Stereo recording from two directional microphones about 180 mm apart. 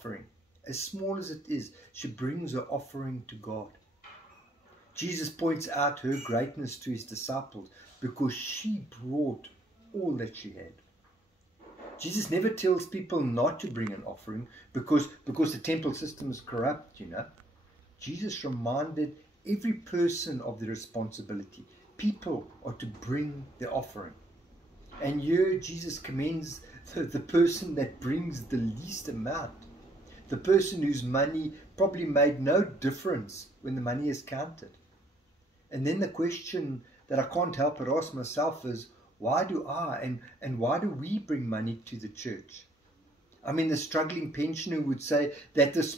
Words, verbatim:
offering, as small as it is, she brings her offering to God. Jesus points out her greatness to his disciples because she brought all that she had. Jesus never tells people not to bring an offering because, because the temple system is corrupt, you know. Jesus reminded every person of the responsibility. People are to bring their offering. And here Jesus commends the, the person that brings the least amount. The person whose money probably made no difference when the money is counted. And then the question that I can't help but ask myself is, why do I and, and why do we bring money to the church? I mean, the struggling pensioner would say that this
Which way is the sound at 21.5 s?
15° left (ahead or behind).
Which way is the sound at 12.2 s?
15° left (ahead or behind).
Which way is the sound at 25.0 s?
15° left (ahead or behind).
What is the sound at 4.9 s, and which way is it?
Speech, 15° left (ahead or behind).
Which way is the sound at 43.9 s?
15° left (ahead or behind).